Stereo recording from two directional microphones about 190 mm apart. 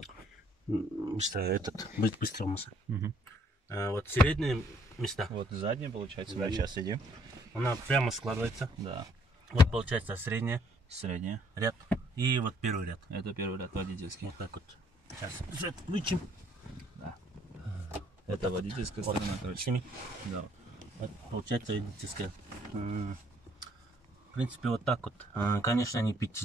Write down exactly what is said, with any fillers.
Быстро этот, быстро масса. Угу. А, вот средние места. Вот задние, получается, да, сейчас сидим. Она прямо складывается. Да. Вот получается средняя. Средняя. Ряд. И вот первый ряд. Это первый ряд водительский. Вот так вот. Сейчас включим. Да. Вот это водительская вот сторона, короче. Сними. Да. Вот получается водительская. В принципе, вот так вот. Конечно, они пяти.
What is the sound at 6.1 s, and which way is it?
Speech, 25° right (ahead or behind).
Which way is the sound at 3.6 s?
15° left (ahead or behind).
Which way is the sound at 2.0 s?
50° left (ahead or behind).